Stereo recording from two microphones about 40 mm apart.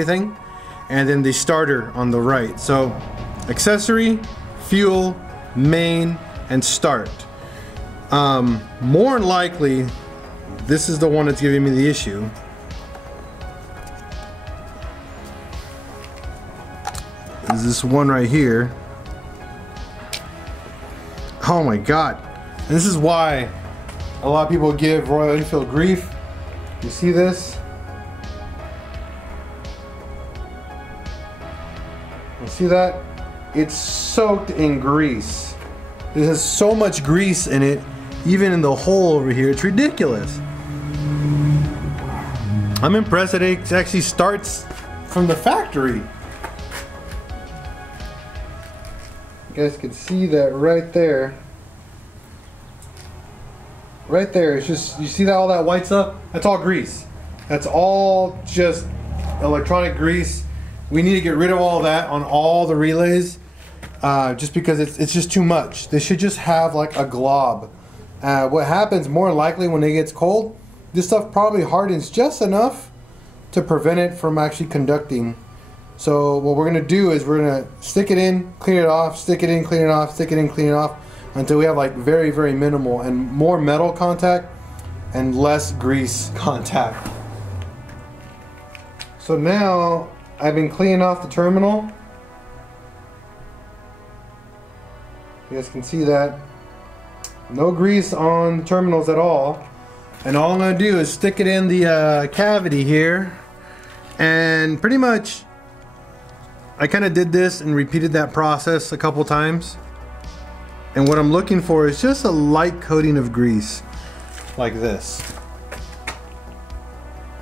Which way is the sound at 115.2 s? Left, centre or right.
Right.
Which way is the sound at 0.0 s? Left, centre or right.
Centre.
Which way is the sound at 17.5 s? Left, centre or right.
Centre.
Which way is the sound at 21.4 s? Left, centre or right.
Centre.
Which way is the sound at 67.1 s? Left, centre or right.
Centre.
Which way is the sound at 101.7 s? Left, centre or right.
Left.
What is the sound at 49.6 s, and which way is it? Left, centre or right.
Speech, right.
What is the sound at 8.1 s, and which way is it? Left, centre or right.
Speech, centre.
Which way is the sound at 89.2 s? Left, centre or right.
Right.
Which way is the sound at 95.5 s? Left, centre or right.
Right.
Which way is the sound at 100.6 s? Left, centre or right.
Centre.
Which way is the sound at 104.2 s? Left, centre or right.
Centre.